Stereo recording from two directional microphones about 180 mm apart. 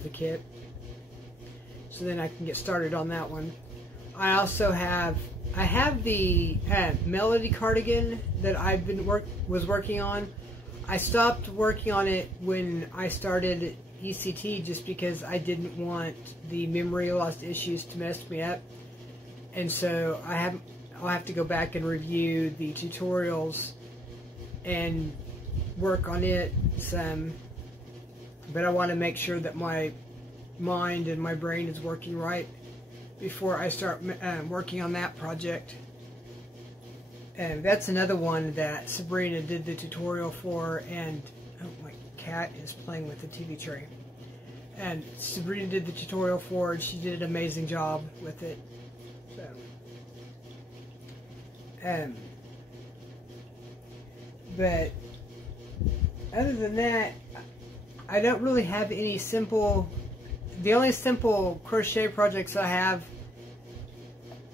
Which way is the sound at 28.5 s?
10° left (ahead or behind).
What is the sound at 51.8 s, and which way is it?
Speech, 10° left (ahead or behind).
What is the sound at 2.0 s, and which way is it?
Speech, 10° left (ahead or behind).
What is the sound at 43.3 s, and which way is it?
Speech, 15° left (ahead or behind).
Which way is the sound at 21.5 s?
10° left (ahead or behind).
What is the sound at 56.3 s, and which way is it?
Speech, 15° left (ahead or behind).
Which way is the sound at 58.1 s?
15° left (ahead or behind).